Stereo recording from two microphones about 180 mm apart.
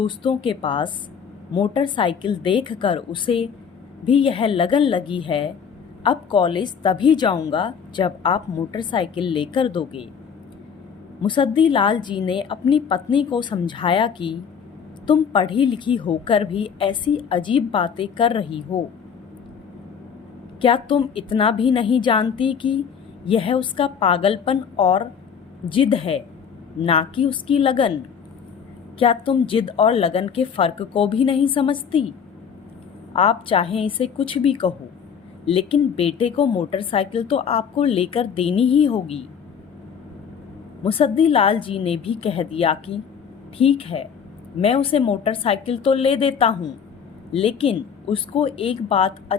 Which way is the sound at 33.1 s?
35° left (ahead or behind).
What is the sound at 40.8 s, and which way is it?
A woman's voice, 30° left (ahead or behind).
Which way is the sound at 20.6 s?
30° left (ahead or behind).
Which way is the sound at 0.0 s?
30° left (ahead or behind).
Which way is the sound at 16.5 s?
30° left (ahead or behind).